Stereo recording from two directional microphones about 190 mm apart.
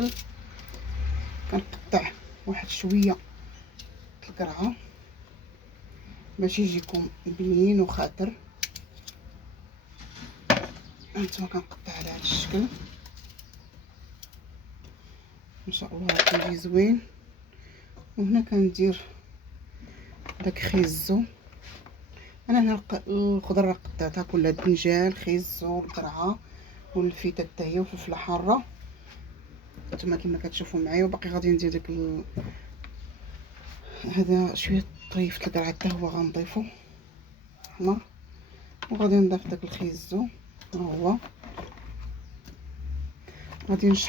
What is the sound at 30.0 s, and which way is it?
Speech, 45° right (ahead or behind).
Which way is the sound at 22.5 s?
45° right (ahead or behind).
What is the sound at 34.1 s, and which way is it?
Speech, 50° right (ahead or behind).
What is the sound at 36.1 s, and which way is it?
Speech, 40° right (ahead or behind).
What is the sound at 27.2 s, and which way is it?
Speech, 35° right (ahead or behind).